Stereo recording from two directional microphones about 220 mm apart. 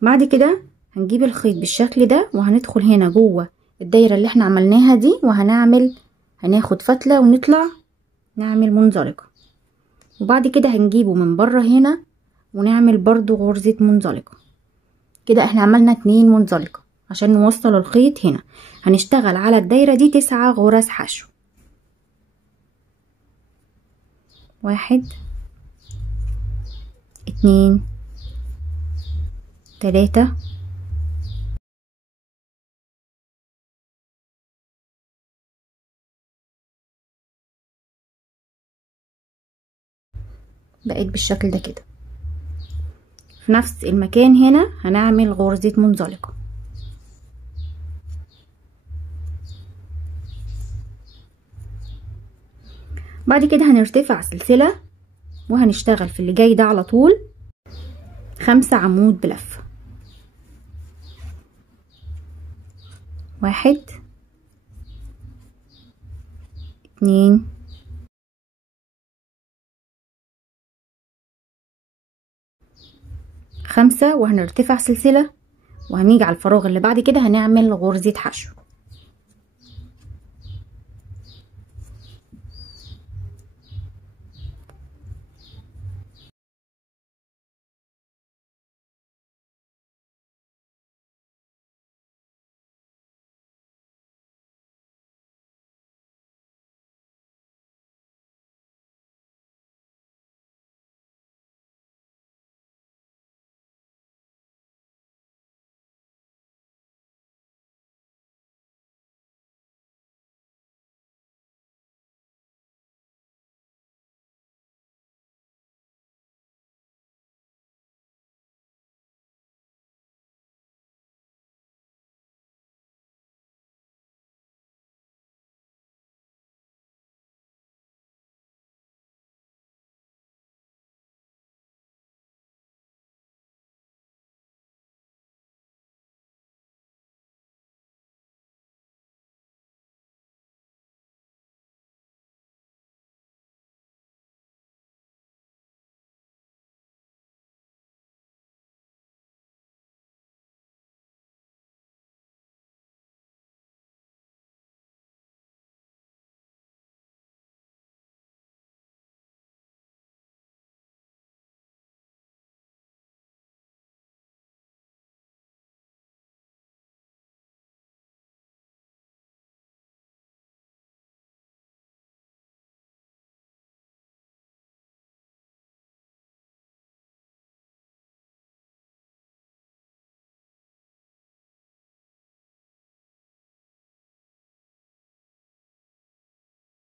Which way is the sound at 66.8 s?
35° right (ahead or behind).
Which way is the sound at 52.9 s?
30° right (ahead or behind).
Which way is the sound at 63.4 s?
30° right (ahead or behind).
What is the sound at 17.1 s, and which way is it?
Speech, 25° right (ahead or behind).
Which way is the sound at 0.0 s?
30° right (ahead or behind).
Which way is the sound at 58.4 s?
30° right (ahead or behind).